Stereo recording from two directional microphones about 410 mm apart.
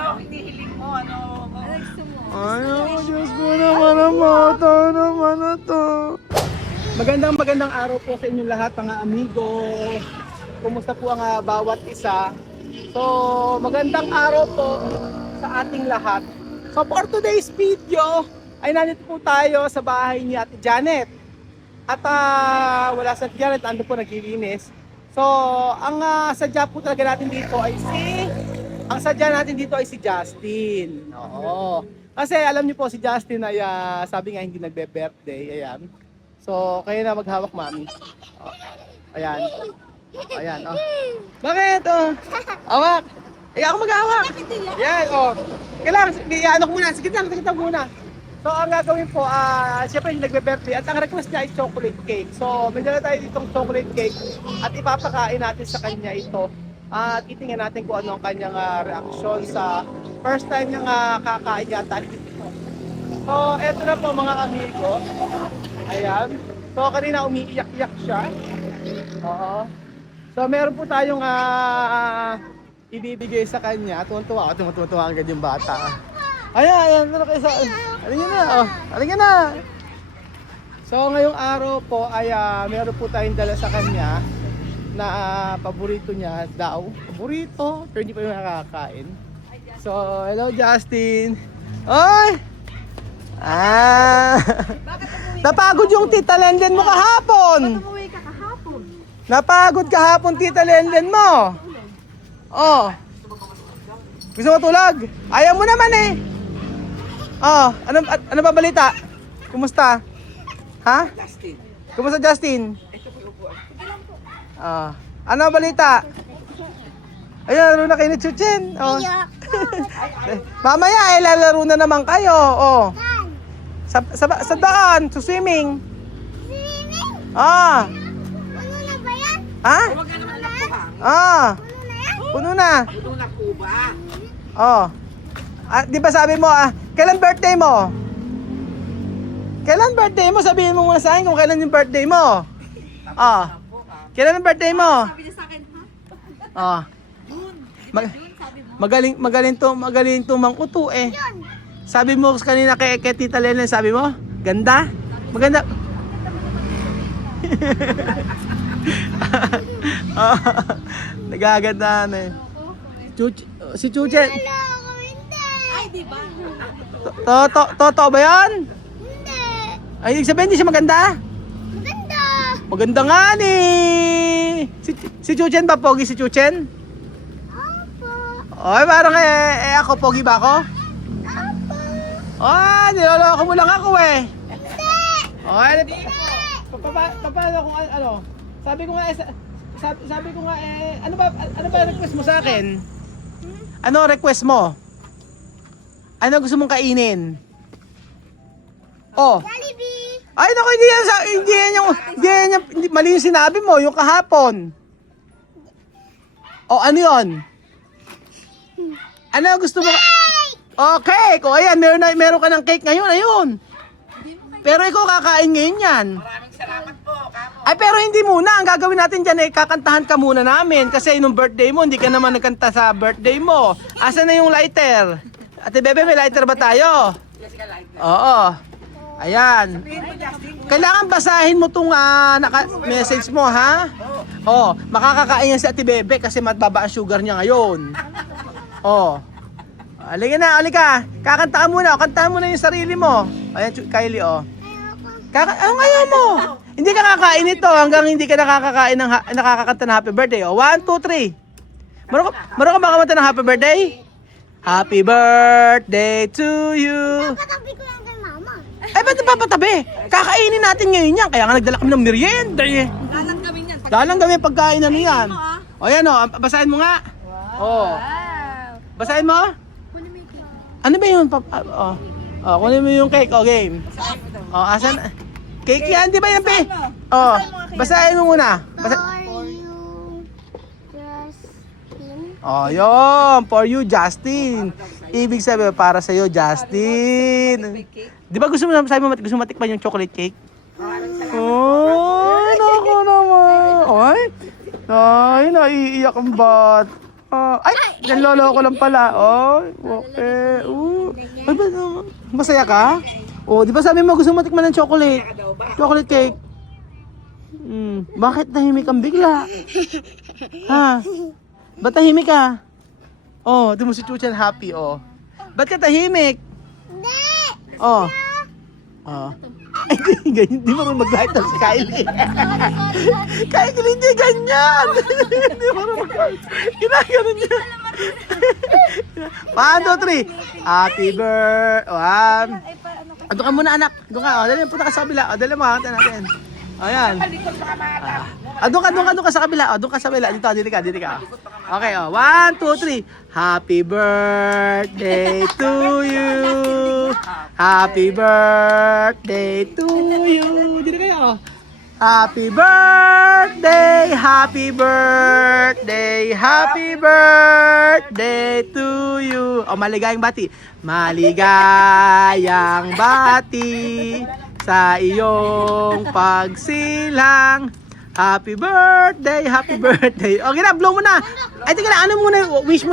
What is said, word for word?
Hinihiling mo, ano? Ay, Diyos ko naman ang mata naman na to. Magandang magandang araw po sa inyong lahat mga amigo. Kumusta po ang uh, bawat isa? So, magandang araw po sa ating lahat. So, for today's video, ay nandito po tayo sa bahay ni Ate Janet. At uh, wala sa Ate Janet, ando po naglilinis. So, ang uh, sadya po talaga natin dito ay si... Ang sadya natin dito ay si Justin. Oo. Kasi alam niyo po si Justin ay uh, sabi nga hindi nagbe-birthday. Ayan. So, kayo na maghawak, mami. Oh. Ayan. Ayan, oh. Bakit? Oh. Hawak. Eh, ako maghawak. Ayan, oh. Kailangan, ano ko muna. Sige lang, sige lang muna. So, ang gagawin po, uh, siyempre yung nagbe-birthday. At ang request niya ay chocolate cake. So, may dala tayo ditong chocolate cake. At ipapakain natin sa kanya ito. At uh, titingnan natin kung ano ang kanyang uh, reaksyon sa first time niyang uh, kakain yata dito. So, eto na po mga amigo. Ayan. So, kanina umiiyak-iyak siya. Oo. So, meron po tayong uh, ibibigay sa kanya. Tuwan-tuwa ako. Tuwan-tuwa agad yung bata. Ayan, ayan. Meron kayo sa... Alingin na. Oh, alingin na. So, ngayong araw po ay uh, meron po tayong dala sa kanya na uh, paborito niya daw. Paborito. Pero hindi pa yung nakakain. So, hello Justin. Oy! Ah! Napagod yung Tita Lenden mo kahapon. Ba't umuwi ka kahapon? Napagod kahapon Tita Lenden mo. Oh. Gusto mo tulog? Ayaw mo naman eh. Oh, ano ano ba balita? Kumusta? Ha? Justin. Kumusta Justin? Ito po yung upuan. Ah, ano balita? Ayun, laro na kayo ni Chuchen. Oh. Mamaya eh, lalaro na naman kayo. Oh. Sa, sa, sa daan, sa swimming. Swimming? Ah. Puno na ba yan? Ha? Huwag ka naman lang po ha. Ah. Puno na yan? Puno na. Puno na po ba? Oh. Ah, di ba sabi mo, ah, kailan birthday mo? Kailan birthday mo? Sabihin mo muna sa akin kung kailan yung birthday mo. Ah. Kailan ang birthday mo? Sabi niya sa akin, ha? Ah. June. Mag- June, sabi mo. Magaling, magaling to, magaling to manguto eh. Sabi mo kanina kay, kay Tita Lenen, sabi mo? Ganda? Maganda. Oh, nagagandaan eh. Chuch, si Chuchen. Ay, di ba? Toto, toto ba yan? Hindi. Ay, ibig sabihin, hindi siya maganda? Maganda. Maganda nga ni. Si, si Chuchen ba? Pogi si Chuchen? Opo. Oy, parang eh, eh ako, pogi ba ako? Opo. Oh, niloloko mo lang ako eh. Hindi. Oy, paano kung ano? Sabi ko nga eh, sabi, sabi ko nga eh, ano ba, ano ba request mo sa akin? Ano request mo? Ano gusto mong kainin? Oh. Jollibee. Ay, naku, hindi yan, hindi yan yung, hindi yan yung, hindi, mali yung sinabi mo, yung kahapon. O, ano yun? Ano gusto mo? O, cake! O, ayan, meron, na, meron ka ng cake ngayon, ayun. Pero ikaw kakain ngayon yan. Maraming salamat po, Kamo. Ay, pero hindi muna. Ang gagawin natin dyan ay kakantahan ka muna namin. Kasi nung birthday mo, hindi ka naman nagkanta sa birthday mo. Asan na yung lighter? Ate Bebe, may lighter ba tayo? Oo. Ayan. Kailangan basahin mo itong uh, message mo, ha? Oo. Makakakain yan si Ate Bebe kasi matbaba ang sugar niya ngayon. Oo. Halika na, halika. Kakantaan muna. Kantaan mo na yung sarili mo. Ayan, Kylie, oh. Kaka ano ngayon mo? Hindi ka kakain ito hanggang hindi ka nakakakain ng nakakakanta ng happy birthday. Oh, one, two, three. Meron ka, meron ka ba kumanta ng happy birthday? Happy birthday to you. Papatabi ko lang kay mama. Ay, ba't papatabi? Kakainin natin ngayon yan. Kaya nga nagdala kami ng merienda eh. Lalang kami yan. Lalang kami pagkain ano yan. O yan o, basahin mo nga. Wow. Basahin mo? Ano ba yun? Oh. Oh, kunin mo yung cake, o game. Oh, asan? Cake yan, di ba yan, pe? Oh, basahin mo muna. Basa for you, Justin. Oh, yun. For you, Justin. Ibig sabihin, para sa'yo, Justin. Di ba gusto mo, sabi mo, gusto mo matikman yung chocolate cake? Oh, naku naman. Ay, ay, naiiyak ang bat. Uh, ay, nanlolo ko lang pala. Oh, okay. Uh, ay, ba, masaya ka? Oh, di ba sabi mo gusto mo matikman ng chocolate? Chocolate cake. Hmm, bakit tahimik kang bigla? Ha? Ba't tahimik ka? Oh, di mo si Chuchan happy, oh. Ba't ka tahimik? Oh. Oh. Ay, ganyan. Di mo rin mag-light up si Kylie. Kylie, hindi ganyan. Hindi mo rin mag-light. Ginaganon niya. One, two, three. Happy birthday. One. Ado ka muna, anak. Ado ka. O, dali, punta ka sa kabila. O, dali mo, hangat natin. O, yan. Ado ka, ado ka, ado ka sa kabila. Ado ka sa kabila. Dito, dito ka, dito ka. Okay, o. One, two, three. Happy birthday to you. Happy birthday to you. Dito kayo. Happy birthday, happy birthday, happy birthday to you. O, maligayang bati. Maligayang bati sa iyong pagsilang. Happy birthday, happy birthday. O, gina, blow mo na. Ay, tika na, ano muna, wish mo.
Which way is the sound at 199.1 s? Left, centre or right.
Centre.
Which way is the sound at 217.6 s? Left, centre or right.
Centre.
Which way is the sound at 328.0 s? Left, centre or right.
Centre.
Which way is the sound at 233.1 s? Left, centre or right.
Centre.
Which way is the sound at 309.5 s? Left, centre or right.
Centre.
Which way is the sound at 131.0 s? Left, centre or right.
Centre.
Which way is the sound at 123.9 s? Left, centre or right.
Centre.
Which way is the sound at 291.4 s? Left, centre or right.
Centre.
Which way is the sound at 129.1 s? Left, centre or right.
Centre.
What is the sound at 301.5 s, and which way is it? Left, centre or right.
Speech, centre.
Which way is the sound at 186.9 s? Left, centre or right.
Centre.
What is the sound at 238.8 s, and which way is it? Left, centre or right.
A woman's voice, centre.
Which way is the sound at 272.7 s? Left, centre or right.
Centre.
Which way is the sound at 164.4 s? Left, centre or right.
Centre.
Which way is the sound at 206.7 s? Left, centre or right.
Centre.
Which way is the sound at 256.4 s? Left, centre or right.
Centre.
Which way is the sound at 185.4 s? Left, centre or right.
Left.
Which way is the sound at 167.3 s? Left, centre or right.
Centre.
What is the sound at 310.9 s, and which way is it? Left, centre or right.
Speech, centre.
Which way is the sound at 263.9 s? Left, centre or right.
Centre.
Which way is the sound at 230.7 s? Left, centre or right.
Centre.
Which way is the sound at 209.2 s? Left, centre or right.
Centre.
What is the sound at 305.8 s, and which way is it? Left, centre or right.
Speech, centre.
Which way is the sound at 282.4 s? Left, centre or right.
Centre.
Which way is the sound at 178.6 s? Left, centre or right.
Centre.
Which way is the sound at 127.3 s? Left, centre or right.
Centre.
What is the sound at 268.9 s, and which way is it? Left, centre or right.
Speech, centre.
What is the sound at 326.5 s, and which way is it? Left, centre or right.
Speech, centre.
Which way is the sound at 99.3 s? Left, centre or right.
Centre.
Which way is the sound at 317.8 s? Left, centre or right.
Centre.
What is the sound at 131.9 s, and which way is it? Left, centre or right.
Children playing, centre.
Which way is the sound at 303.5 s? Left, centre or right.
Centre.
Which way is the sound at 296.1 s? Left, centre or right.
Left.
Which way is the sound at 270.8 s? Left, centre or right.
Centre.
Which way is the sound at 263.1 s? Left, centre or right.
Right.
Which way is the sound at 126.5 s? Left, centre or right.
Centre.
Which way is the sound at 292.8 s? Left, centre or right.
Left.